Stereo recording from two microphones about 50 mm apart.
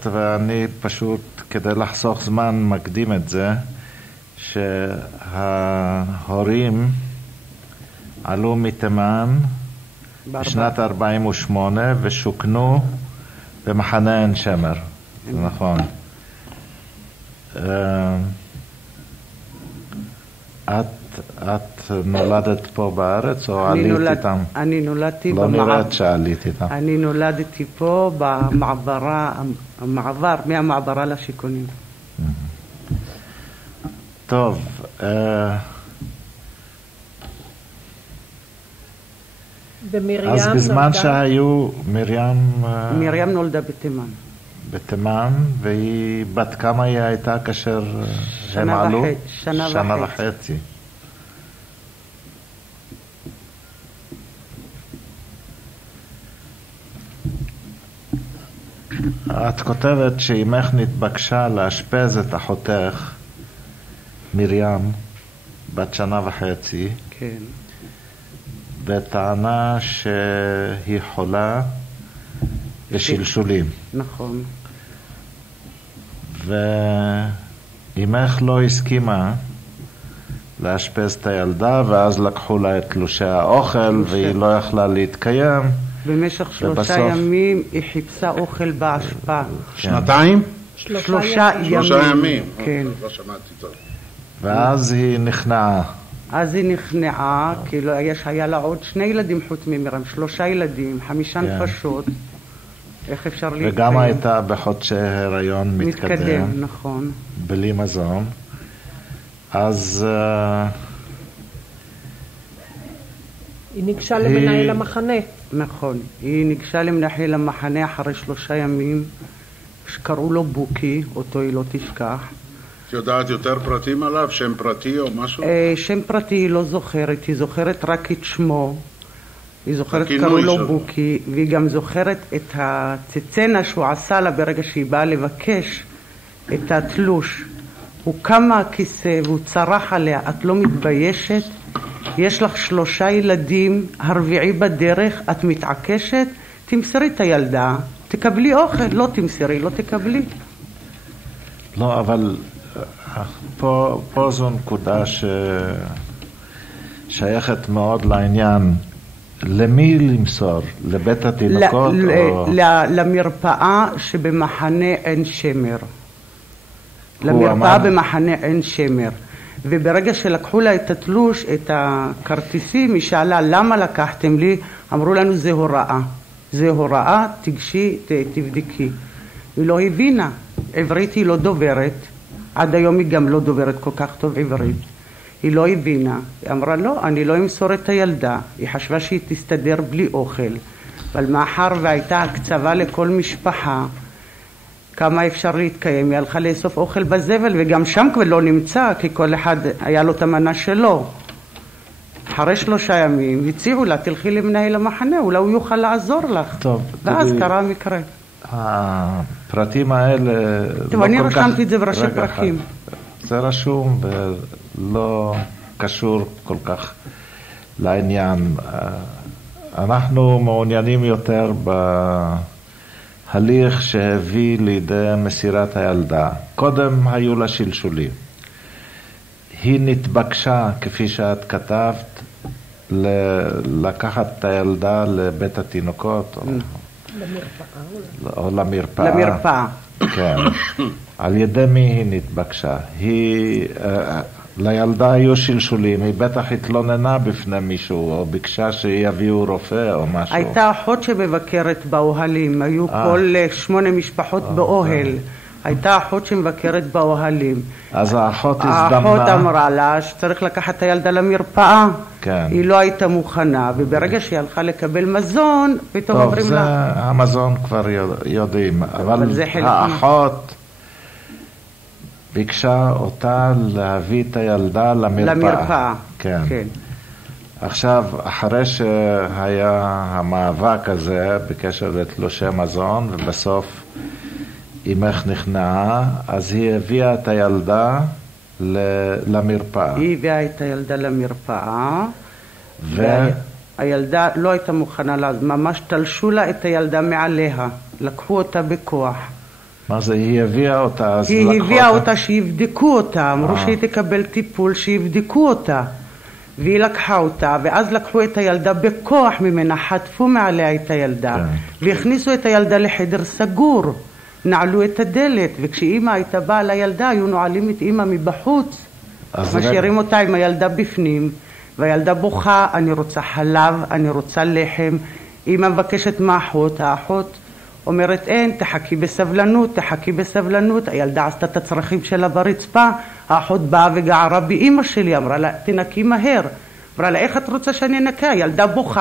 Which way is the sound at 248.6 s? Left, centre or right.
Right.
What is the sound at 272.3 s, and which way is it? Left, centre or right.
Speech, right.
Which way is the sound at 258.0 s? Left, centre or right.
Right.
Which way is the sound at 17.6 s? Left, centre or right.
Right.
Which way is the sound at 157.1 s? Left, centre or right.
Right.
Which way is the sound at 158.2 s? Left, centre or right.
Right.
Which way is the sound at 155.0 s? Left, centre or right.
Right.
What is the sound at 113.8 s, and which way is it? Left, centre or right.
Speech, right.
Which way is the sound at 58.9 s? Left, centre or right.
Right.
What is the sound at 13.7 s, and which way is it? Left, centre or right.
Speech, right.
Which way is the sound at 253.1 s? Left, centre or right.
Centre.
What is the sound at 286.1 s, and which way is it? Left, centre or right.
Speech, right.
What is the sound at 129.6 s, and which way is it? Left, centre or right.
Speech, right.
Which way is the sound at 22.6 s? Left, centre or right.
Right.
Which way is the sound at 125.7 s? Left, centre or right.
Centre.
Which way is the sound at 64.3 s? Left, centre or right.
Right.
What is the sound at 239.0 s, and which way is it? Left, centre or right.
Speech, centre.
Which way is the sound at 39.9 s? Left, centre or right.
Right.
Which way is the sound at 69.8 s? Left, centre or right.
Right.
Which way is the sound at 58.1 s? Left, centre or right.
Right.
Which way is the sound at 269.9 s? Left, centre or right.
Right.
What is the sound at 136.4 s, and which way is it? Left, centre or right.
A man's voice, right.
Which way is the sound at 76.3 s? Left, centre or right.
Right.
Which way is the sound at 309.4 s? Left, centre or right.
Right.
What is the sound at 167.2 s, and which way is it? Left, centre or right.
A man's voice, right.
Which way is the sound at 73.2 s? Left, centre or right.
Right.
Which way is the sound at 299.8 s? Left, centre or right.
Right.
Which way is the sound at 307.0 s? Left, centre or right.
Right.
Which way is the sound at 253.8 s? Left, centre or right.
Right.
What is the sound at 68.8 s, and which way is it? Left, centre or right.
Speech, right.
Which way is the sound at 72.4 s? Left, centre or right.
Right.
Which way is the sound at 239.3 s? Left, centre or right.
Right.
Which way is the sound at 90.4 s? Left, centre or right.
Right.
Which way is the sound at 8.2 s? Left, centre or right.
Right.